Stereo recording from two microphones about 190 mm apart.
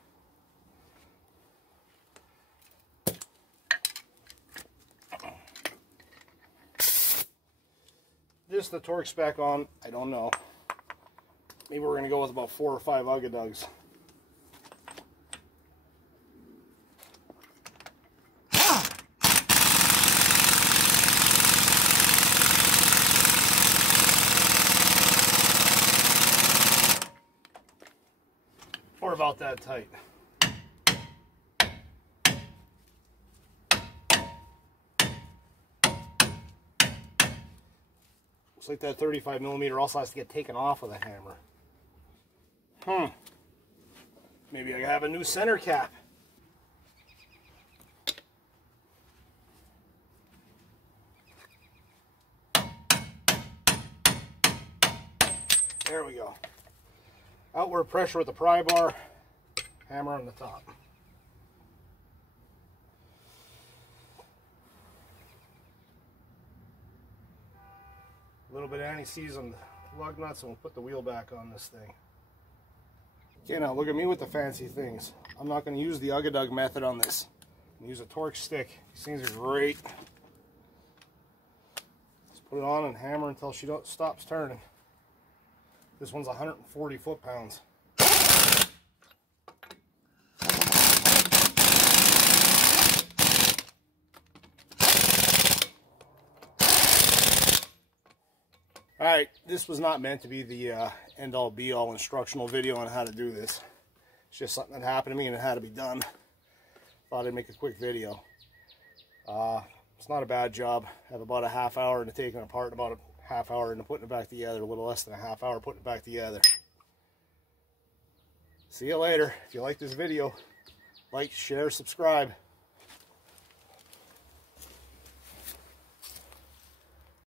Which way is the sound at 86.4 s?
15° left (ahead or behind).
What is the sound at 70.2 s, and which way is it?
Speech, 10° left (ahead or behind).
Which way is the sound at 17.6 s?
Centre (ahead or behind).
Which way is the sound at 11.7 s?
20° left (ahead or behind).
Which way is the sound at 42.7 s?
5° left (ahead or behind).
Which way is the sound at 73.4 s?
15° left (ahead or behind).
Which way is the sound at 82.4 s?
15° left (ahead or behind).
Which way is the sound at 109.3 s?
15° left (ahead or behind).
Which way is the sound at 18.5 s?
Centre (ahead or behind).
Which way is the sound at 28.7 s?
5° right (ahead or behind).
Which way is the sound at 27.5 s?
Centre (ahead or behind).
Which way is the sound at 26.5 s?
Centre (ahead or behind).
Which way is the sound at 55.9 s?
15° left (ahead or behind).